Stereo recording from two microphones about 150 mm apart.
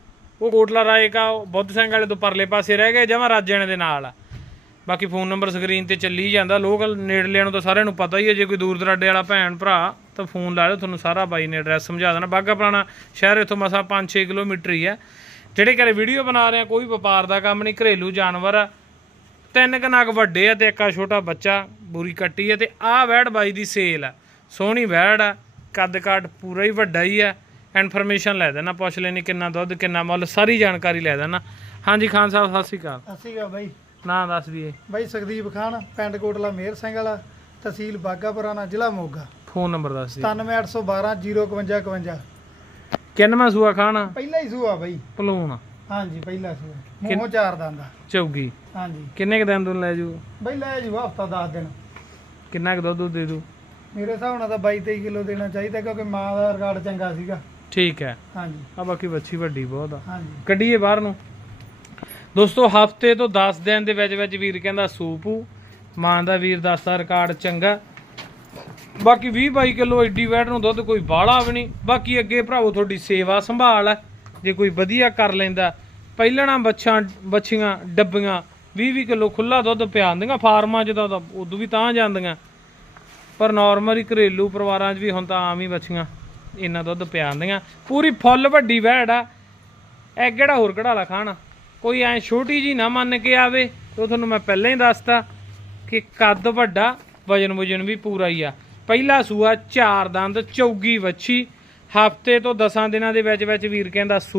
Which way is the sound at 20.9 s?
10° left (ahead or behind).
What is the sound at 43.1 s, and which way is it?
Speech, 20° left (ahead or behind).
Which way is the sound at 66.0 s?
20° left (ahead or behind).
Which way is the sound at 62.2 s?
10° left (ahead or behind).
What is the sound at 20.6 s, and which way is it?
Speech, 15° left (ahead or behind).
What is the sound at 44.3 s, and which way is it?
Speech, centre (ahead or behind).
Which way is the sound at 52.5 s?
20° left (ahead or behind).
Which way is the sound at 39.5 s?
15° right (ahead or behind).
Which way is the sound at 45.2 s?
20° left (ahead or behind).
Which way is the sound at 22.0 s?
5° right (ahead or behind).